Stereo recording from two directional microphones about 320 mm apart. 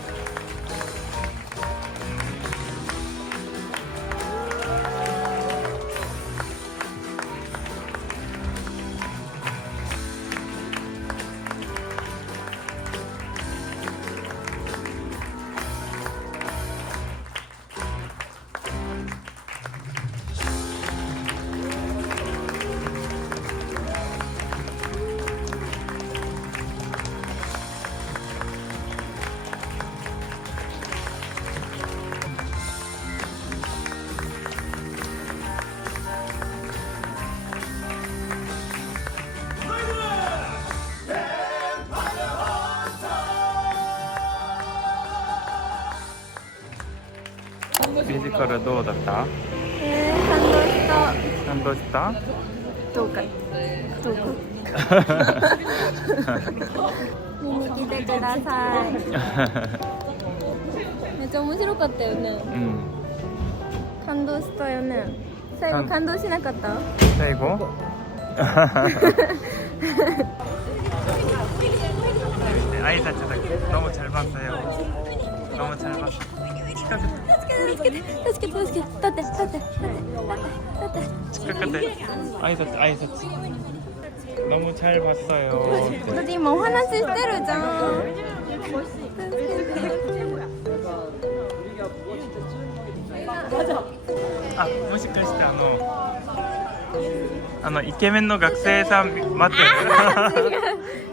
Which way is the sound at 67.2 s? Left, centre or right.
Centre.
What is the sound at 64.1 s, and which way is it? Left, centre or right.
A woman's voice, centre.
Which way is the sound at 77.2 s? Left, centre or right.
Left.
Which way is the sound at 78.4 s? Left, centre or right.
Centre.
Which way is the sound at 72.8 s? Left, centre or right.
Centre.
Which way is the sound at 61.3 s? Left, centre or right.
Centre.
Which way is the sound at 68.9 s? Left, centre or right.
Centre.